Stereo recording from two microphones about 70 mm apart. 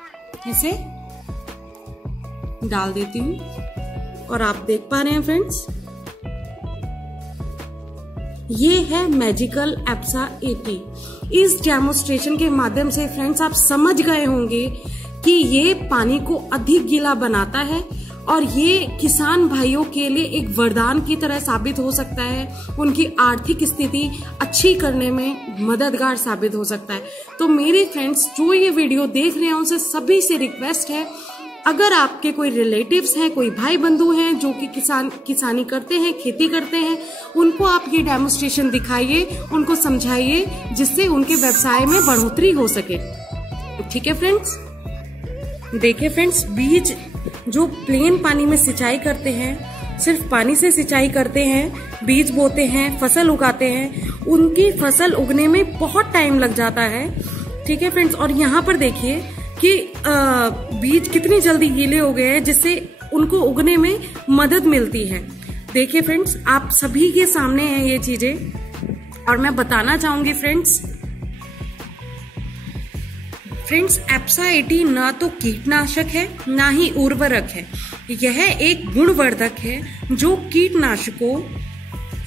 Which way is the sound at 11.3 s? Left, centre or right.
Left.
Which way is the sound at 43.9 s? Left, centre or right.
Centre.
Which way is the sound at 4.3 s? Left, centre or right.
Centre.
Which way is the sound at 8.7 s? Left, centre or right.
Left.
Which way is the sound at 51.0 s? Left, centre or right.
Centre.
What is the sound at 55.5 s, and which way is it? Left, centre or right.
A woman's voice, centre.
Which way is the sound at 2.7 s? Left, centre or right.
Centre.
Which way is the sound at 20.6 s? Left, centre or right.
Left.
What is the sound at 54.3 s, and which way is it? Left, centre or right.
A woman's voice, left.